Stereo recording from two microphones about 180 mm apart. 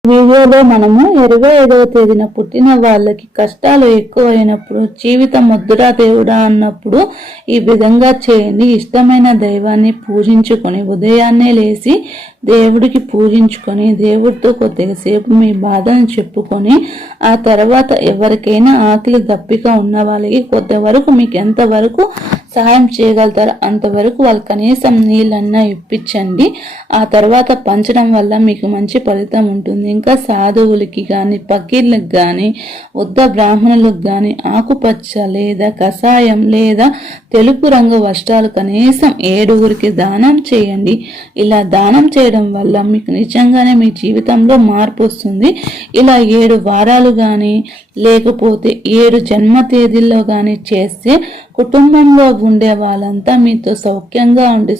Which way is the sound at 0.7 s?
30° right (ahead or behind).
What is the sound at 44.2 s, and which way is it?
A woman's voice, 40° right (ahead or behind).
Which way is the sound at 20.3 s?
30° right (ahead or behind).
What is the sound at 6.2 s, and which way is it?
A woman's voice, 40° right (ahead or behind).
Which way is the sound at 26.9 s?
30° right (ahead or behind).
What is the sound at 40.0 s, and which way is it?
A woman's voice, 45° right (ahead or behind).